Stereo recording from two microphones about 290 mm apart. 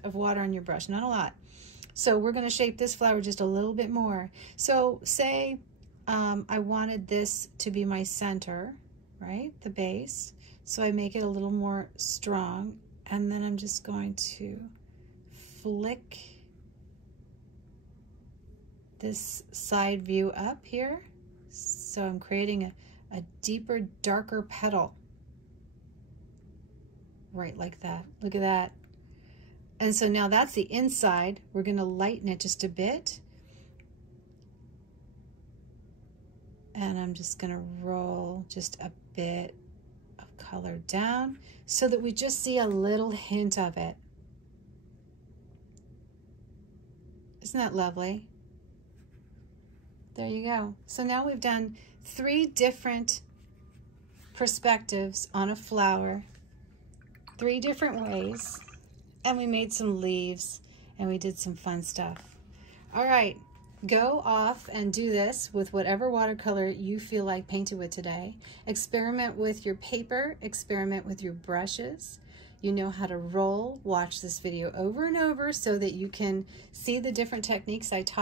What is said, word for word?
of water on your brush, not a lot. So we're going to shape this flower just a little bit more. So say um, I wanted this to be my center, right? The base. So I make it a little more strong, and then I'm just going to flick this side view up here. So I'm creating a, a deeper, darker petal. Right like that. Look at that. And so now that's the inside. We're going to lighten it just a bit. And I'm just going to roll just a bit of color down so that we just see a little hint of it. Isn't that lovely? There you go. So now we've done three different perspectives on a flower, three different ways. And we made some leaves, and we did some fun stuff. All right, go off and do this with whatever watercolor you feel like painting with today. Experiment with your paper, experiment with your brushes. You know how to roll. Watch this video over and over so that you can see the different techniques I taught.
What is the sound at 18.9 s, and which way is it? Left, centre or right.
Speech, right.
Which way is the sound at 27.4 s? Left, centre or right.
Right.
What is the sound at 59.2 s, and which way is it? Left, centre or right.
A woman's voice, right.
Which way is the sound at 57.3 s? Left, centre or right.
Right.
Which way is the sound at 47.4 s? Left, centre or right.
Right.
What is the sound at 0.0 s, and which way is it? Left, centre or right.
Speech, right.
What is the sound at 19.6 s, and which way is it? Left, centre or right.
A woman's voice, right.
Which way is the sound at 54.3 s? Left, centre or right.
Right.